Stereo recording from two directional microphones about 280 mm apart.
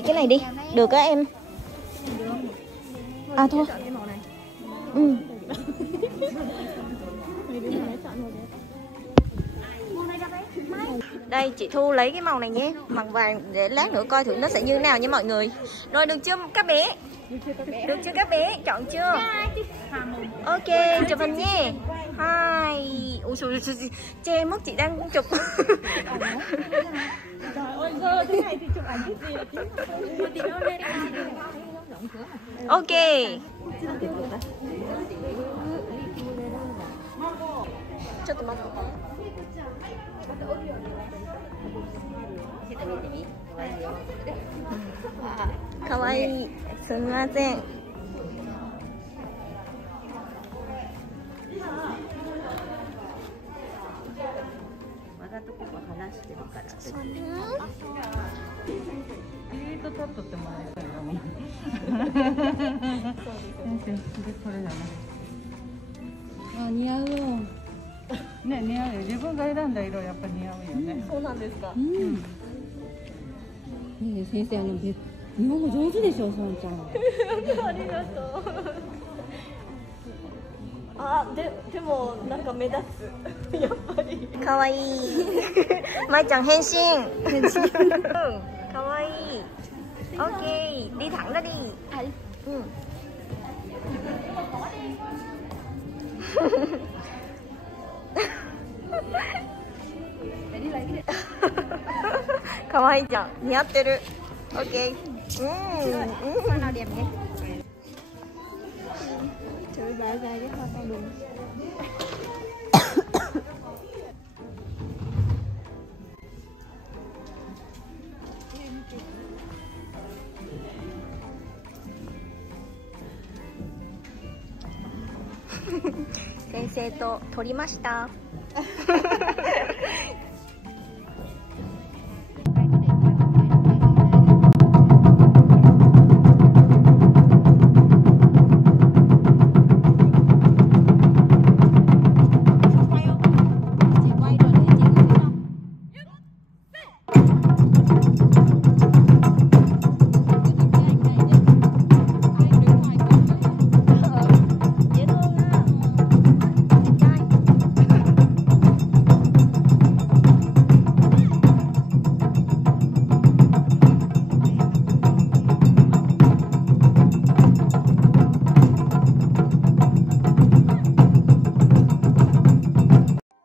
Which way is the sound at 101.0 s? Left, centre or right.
Centre.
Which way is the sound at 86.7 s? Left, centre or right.
Centre.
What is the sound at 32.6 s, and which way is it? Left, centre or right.
Speech, centre.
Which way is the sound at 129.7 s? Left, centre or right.
Centre.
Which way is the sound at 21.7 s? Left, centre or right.
Centre.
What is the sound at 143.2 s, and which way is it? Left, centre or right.
Music, centre.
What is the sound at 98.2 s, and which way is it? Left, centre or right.
Music, centre.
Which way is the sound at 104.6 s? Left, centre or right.
Centre.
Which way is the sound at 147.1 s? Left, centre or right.
Centre.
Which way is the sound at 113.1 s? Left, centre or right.
Centre.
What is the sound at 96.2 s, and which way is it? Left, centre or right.
Speech, centre.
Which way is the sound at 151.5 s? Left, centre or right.
Centre.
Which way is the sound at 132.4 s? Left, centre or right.
Centre.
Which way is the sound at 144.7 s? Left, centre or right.
Centre.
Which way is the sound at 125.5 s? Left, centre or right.
Centre.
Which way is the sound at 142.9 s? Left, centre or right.
Right.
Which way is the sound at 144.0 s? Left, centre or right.
Centre.